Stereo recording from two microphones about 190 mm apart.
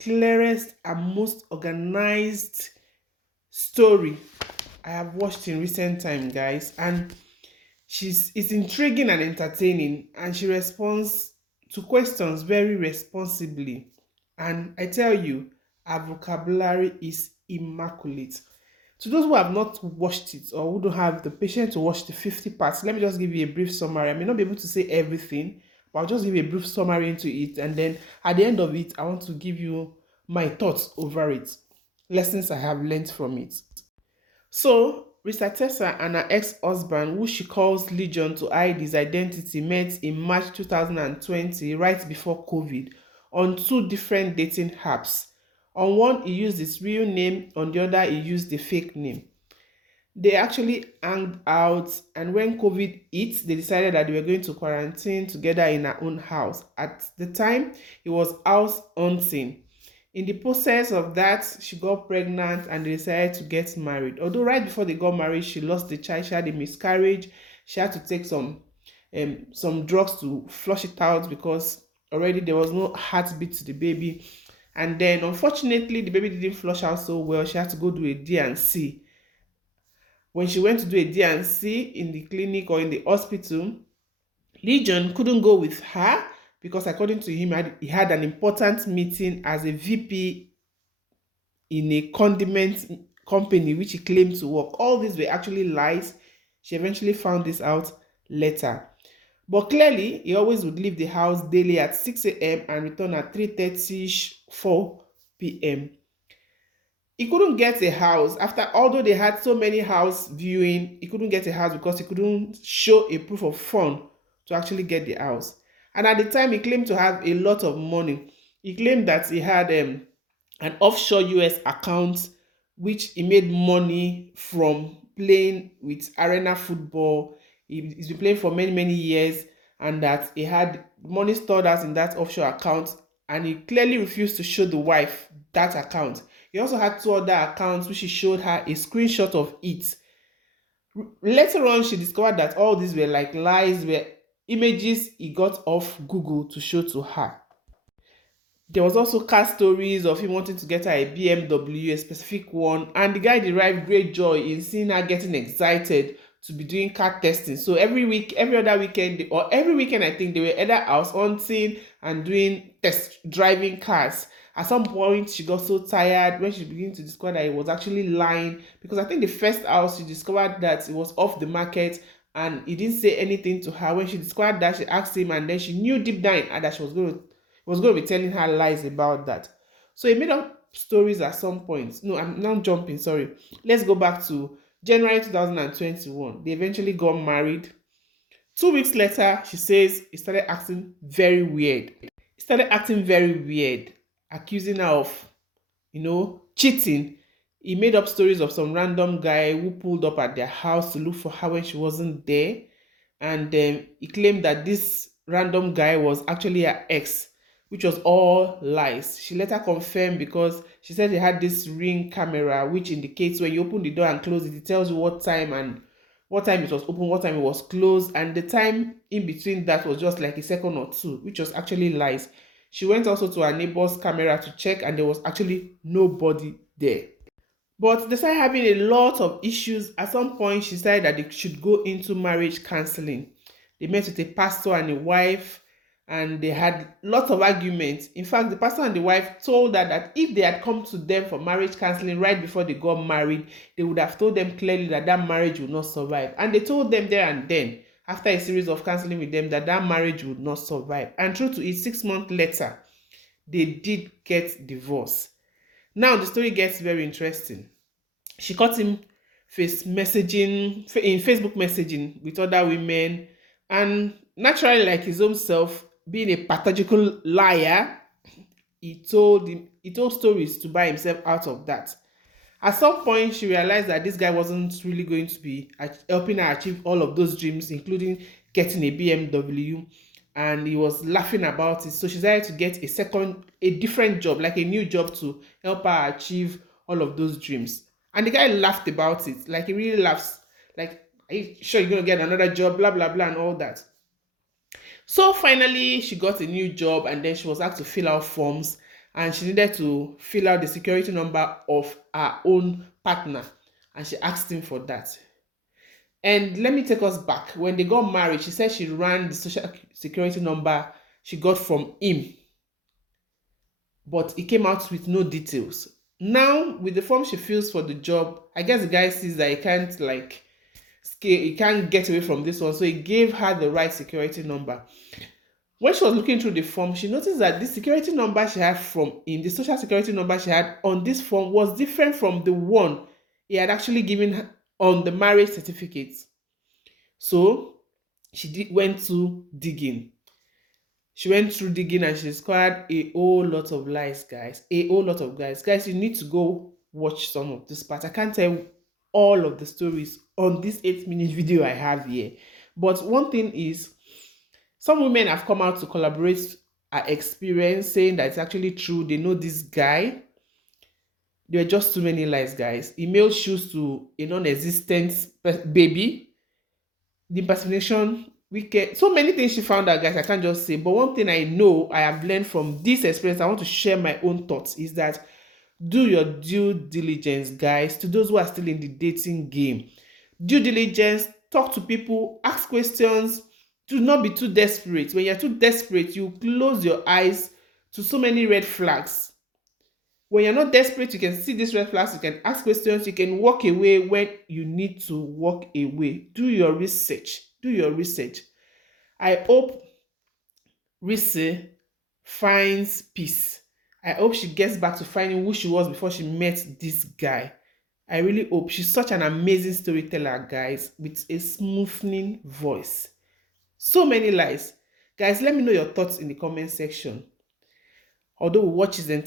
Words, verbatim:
clearest and most organized story I have watched in recent time, guys. And she's it's intriguing and entertaining, and she responds to questions very responsibly. And I tell you, her vocabulary is immaculate. To those who have not watched it or who don't have the patience to watch the fifty parts, let me just give you a brief summary. I may not be able to say everything, but I'll just give you a brief summary into it. And then at the end of it, I want to give you my thoughts over it, lessons I have learned from it. So, Risa Tessa and her ex-husband, who she calls Legion to hide his identity, met in March two thousand twenty, right before COVID, on two different dating apps. On one, he used his real name. On the other, he used a fake name. They actually hanged out, and when COVID hit, they decided that they were going to quarantine together in her own house. At the time, he was house hunting. In the process of that, she got pregnant and they decided to get married. Although right before they got married, she lost the child. She had a miscarriage. She had to take some, um, some drugs to flush it out because already there was no heartbeat to the baby. And then, unfortunately, the baby didn't flush out so well. She had to go do a D and C. When she went to do a D and C in the clinic or in the hospital, Legion couldn't go with her because, according to him, he had an important meeting as a V P in a condiment company which he claimed to work. All these were actually lies. She eventually found this out later. But clearly, he always would leave the house daily at six a.m. and return at three thirty, four p.m. He couldn't get a house. After, although they had so many house viewing, he couldn't get a house because he couldn't show a proof of fund to actually get the house. And at the time, he claimed to have a lot of money. He claimed that he had um, an offshore U S account, which he made money from playing with arena football. He's been playing for many, many years, and that he had money stored out in that offshore account, and he clearly refused to show the wife that account. He also had two other accounts, which he showed her a screenshot of it. Later on, she discovered that all these were like lies, were images he got off Google to show to her. There was also car stories of him wanting to get her a B M W, a specific one, and the guy derived great joy in seeing her getting excited to be doing car testing. So every week, every other weekend, or every weekend, I think they were either house hunting and doing test driving cars. At some point, she got so tired when she began to discover that he was actually lying, because I think the first house she discovered that it was off the market and he didn't say anything to her. When she discovered that, she asked him, and then she knew deep down that she was going to was going to be telling her lies about that. So he made up stories at some point. No, I'm not jumping, sorry. Let's go back to January two thousand twenty-one. They eventually got married. Two weeks later, she says he started acting very weird. He started acting very weird, accusing her of, you know, cheating. He made up stories of some random guy who pulled up at their house to look for her when she wasn't there. And um, he claimed that this random guy was actually her ex, which was all lies. She later confirmed, because she said he had this Ring camera, which indicates when you open the door and close it, it tells you what time and what time it was open, what time it was closed, and the time in between that was just like a second or two, which was actually lies. She went also to her neighbor's camera to check, and there was actually nobody there. But despite having a lot of issues, at some point she decided that they should go into marriage counseling. They met with a pastor and a wife, and they had lots of arguments. In fact, the pastor and the wife told her that if they had come to them for marriage counseling right before they got married, they would have told them clearly that that marriage would not survive. And they told them there and then, after a series of counseling with them, that that marriage would not survive. And true to it, six months later, they did get divorced. Now the story gets very interesting. She caught him face messaging in Facebook messaging with other women, and naturally, like his own self, being a pathological liar, he told him he told stories to buy himself out of that. At some point, she realized that this guy wasn't really going to be helping her achieve all of those dreams, including getting a B M W, and he was laughing about it. So she decided to get a second, a different job, like a new job to help her achieve all of those dreams. And the guy laughed about it, like he really laughs, like, are you sure you're going to get another job, blah, blah, blah, and all that. So finally, she got a new job, and then she was asked to fill out forms, and she needed to fill out the security number of her own partner, and she asked him for that. And let me take us back. When they got married, she said she ran the social security number she got from him, but he came out with no details. Now, with the form she fills for the job, I guess the guy sees that he can't like scale, he can't get away from this one, so he gave her the right security number. When she was looking through the form, she noticed that the security number she had from him, the social security number she had on this form, was different from the one he had actually given her on the marriage certificate. So she did, went to digging. She went through digging and she discovered a whole lot of lies, guys. A whole lot of guys. Guys, you need to go watch some of this part. I can't tell all of the stories on this eight minute video I have here. But one thing is, some women have come out to collaborate our experience, saying that it's actually true. They know this guy. There are just too many lies, guys. He mailed shoes to a non-existent baby. The impersonation, wicked. So many things she found out, guys, I can't just say. But one thing I know I have learned from this experience, I want to share my own thoughts, is that do your due diligence, guys. To those who are still in the dating game, due diligence, talk to people, ask questions. Do not be too desperate. When you're too desperate, you close your eyes to so many red flags. When you're not desperate, you can see these red flags, you can ask questions, you can walk away when you need to walk away. Do your research. Do your research. I hope Reese finds peace. I hope she gets back to finding who she was before she met this guy. I really hope. She's such an amazing storyteller, guys, with a smoothing voice. So many lies. Guys, let me know your thoughts in the comment section. Although we watch his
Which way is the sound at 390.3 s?
35° right (ahead or behind).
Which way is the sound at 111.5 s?
35° right (ahead or behind).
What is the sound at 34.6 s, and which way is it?
Speech, 35° right (ahead or behind).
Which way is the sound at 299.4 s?
50° right (ahead or behind).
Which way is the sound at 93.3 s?
30° right (ahead or behind).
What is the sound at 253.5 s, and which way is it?
Speech, 40° right (ahead or behind).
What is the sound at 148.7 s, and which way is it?
Speech, 30° right (ahead or behind).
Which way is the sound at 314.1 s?
35° right (ahead or behind).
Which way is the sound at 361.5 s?
35° right (ahead or behind).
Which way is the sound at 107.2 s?
40° right (ahead or behind).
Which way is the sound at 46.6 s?
30° right (ahead or behind).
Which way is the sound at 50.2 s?
35° right (ahead or behind).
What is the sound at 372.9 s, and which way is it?
Speech, 30° right (ahead or behind).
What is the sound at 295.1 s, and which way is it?
Speech, 35° right (ahead or behind).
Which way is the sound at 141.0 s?
35° right (ahead or behind).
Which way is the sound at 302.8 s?
35° right (ahead or behind).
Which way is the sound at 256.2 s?
40° right (ahead or behind).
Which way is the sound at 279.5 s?
40° right (ahead or behind).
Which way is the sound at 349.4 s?
30° right (ahead or behind).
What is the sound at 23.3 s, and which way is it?
Speech, 30° right (ahead or behind).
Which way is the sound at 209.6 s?
35° right (ahead or behind).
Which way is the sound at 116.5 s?
40° right (ahead or behind).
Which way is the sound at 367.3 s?
35° right (ahead or behind).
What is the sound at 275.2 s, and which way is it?
Speech, 40° right (ahead or behind).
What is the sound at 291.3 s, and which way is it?
Speech, 35° right (ahead or behind).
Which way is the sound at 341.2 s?
35° right (ahead or behind).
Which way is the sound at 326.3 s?
35° right (ahead or behind).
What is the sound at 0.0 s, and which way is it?
Speech, 40° right (ahead or behind).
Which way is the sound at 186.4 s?
35° right (ahead or behind).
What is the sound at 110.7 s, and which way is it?
Speech, 55° right (ahead or behind).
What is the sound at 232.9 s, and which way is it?
Speech, 45° right (ahead or behind).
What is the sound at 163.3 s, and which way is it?
Speech, 30° right (ahead or behind).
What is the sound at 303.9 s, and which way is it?
Speech, 35° right (ahead or behind).